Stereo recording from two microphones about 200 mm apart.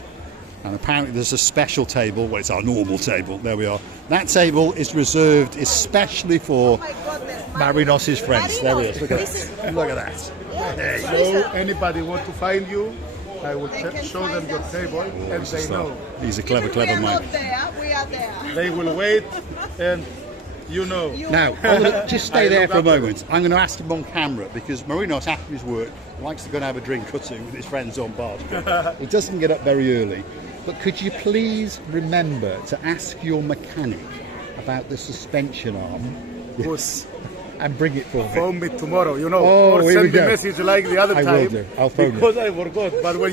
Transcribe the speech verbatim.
And apparently there's a special table. Well, it's our normal table. There we are. That table is reserved especially for oh Marinos' friends. Marinos. There he is. Look at that. Look at that. Yeah. So anybody want to find you, I will show them your table, oh, and they know. He's a clever, clever man. We are there. We are there. They will wait, and you know. Now, just stay there for a moment. I'm going to ask him on camera, because Marinos, after his work, likes to go and have a drink or two with his friends on Bar Street. He doesn't get up very early. But could you please remember to ask your mechanic about the suspension arm? Of course. And bring it for me. Phone me tomorrow, you know. Oh, or send me a message like the other I time. I will do. I'll phone because you. I forgot. But when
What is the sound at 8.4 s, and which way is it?
Speech, 20° right (ahead or behind).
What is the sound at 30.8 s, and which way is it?
A man's voice, 60° right (ahead or behind).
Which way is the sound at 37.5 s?
55° right (ahead or behind).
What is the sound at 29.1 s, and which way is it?
Speech, 40° right (ahead or behind).